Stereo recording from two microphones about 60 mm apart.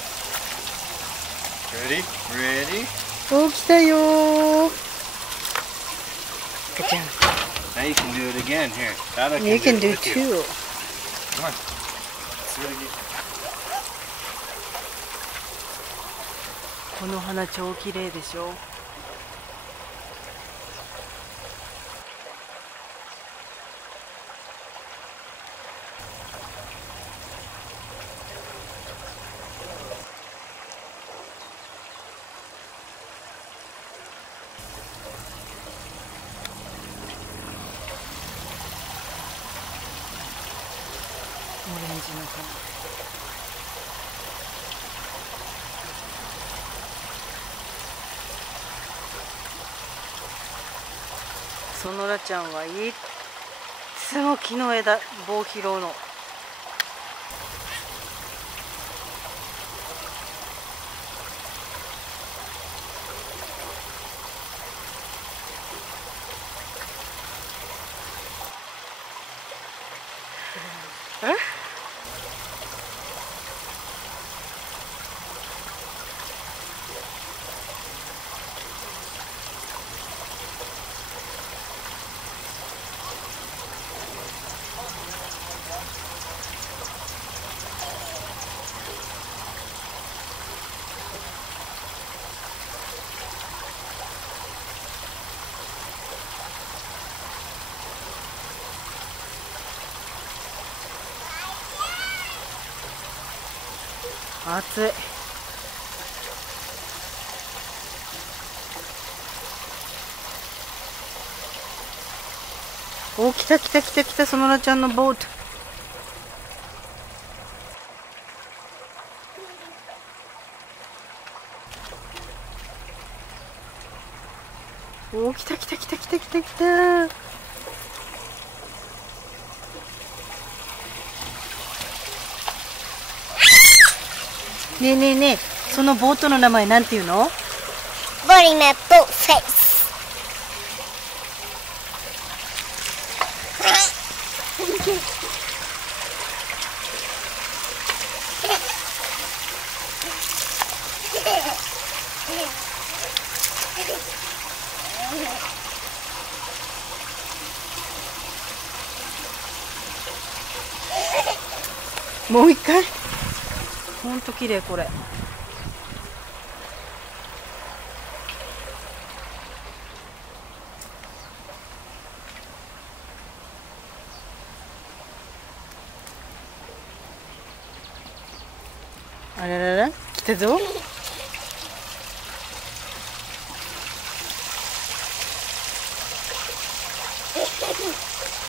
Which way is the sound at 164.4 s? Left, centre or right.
Centre.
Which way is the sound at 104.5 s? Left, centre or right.
Right.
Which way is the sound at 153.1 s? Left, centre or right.
Centre.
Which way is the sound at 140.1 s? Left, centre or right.
Centre.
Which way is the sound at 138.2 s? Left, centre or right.
Centre.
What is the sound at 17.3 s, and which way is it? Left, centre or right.
Speech, right.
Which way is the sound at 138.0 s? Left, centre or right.
Centre.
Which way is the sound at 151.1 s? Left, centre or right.
Centre.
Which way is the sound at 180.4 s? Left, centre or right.
Centre.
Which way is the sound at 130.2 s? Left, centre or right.
Left.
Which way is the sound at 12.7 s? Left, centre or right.
Centre.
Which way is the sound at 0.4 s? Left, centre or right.
Centre.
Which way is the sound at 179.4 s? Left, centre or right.
Centre.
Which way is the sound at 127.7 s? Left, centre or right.
Left.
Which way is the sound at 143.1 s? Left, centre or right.
Centre.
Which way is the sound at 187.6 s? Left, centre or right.
Centre.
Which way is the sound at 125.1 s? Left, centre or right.
Centre.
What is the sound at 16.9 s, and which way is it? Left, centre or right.
Speech, centre.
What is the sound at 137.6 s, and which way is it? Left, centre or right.
Trickle, centre.